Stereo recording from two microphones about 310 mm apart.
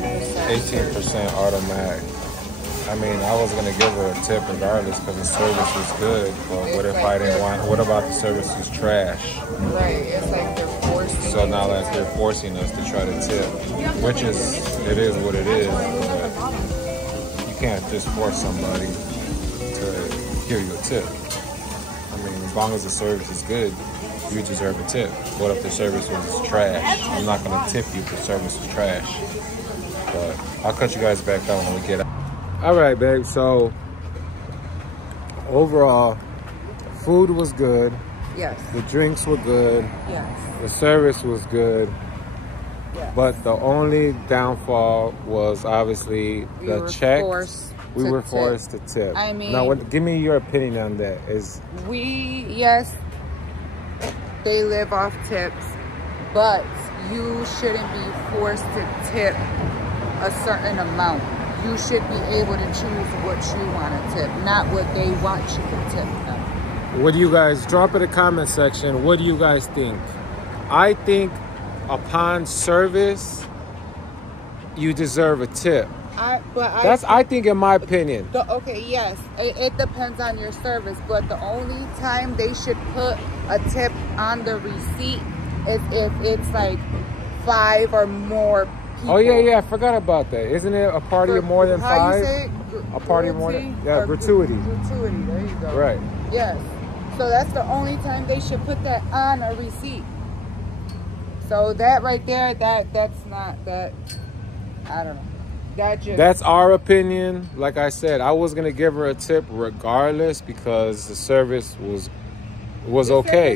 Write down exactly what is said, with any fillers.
eighteen percent automatic. I mean, I was gonna give her a tip regardless because the service was good. But what if I didn't want? What about the service is trash? Right. It's like they're forcing. So now, like they're forcing us to try to tip, which is it is what it is. But you can't just force somebody to give you a tip. I mean, as long as the service is good, you deserve a tip. What if the service was trash? I'm not gonna tip you if the service is trash. But I'll cut you guys back out when we get out. All right, babe, so overall, food was good. Yes. The drinks were good. Yes. The service was good. Yes. But the only downfall was obviously we the checks. We were forced to tip. I mean, now, what, give me your opinion on that. Is we, yes, they live off tips, but you shouldn't be forced to tip a certain amount. You should be able to choose what you want to tip, not what they want you to tip them. What do you guys, drop in the comment section, what do you guys think? I think upon service, you deserve a tip. I, but I That's, think, I think in my opinion. The, okay, yes, it, it depends on your service, but the only time they should put a tip on the receipt is if it's like five or more people. Oh yeah, yeah, I forgot about that. Isn't it a party For, of more than how five? You say it? A party of more than yeah, gratuity. Gratuity, there you go. Right. Yes. So that's the only time they should put that on a receipt. So that right there, that that's not that. I don't know. That just, that's our opinion. Like I said, I was gonna give her a tip regardless because the service was was okay.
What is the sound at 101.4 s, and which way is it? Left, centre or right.
Speech, centre.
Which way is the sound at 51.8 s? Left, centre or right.
Right.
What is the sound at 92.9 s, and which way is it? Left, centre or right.
Speech, centre.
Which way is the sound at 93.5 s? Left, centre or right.
Centre.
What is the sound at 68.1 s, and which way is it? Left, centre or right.
Speech, centre.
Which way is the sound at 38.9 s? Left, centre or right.
Centre.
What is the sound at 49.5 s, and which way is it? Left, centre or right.
Speech, centre.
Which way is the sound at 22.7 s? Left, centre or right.
Centre.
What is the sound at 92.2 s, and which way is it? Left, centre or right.
Speech, centre.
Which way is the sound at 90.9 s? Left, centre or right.
Centre.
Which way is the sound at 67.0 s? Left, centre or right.
Centre.